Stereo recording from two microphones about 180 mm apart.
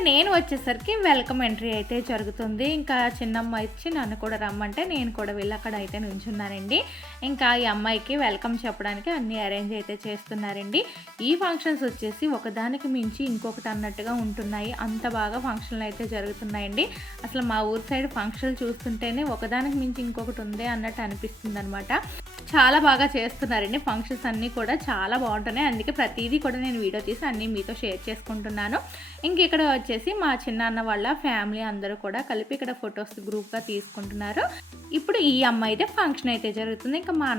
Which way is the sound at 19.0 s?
5° right (ahead or behind).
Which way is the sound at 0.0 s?
5° right (ahead or behind).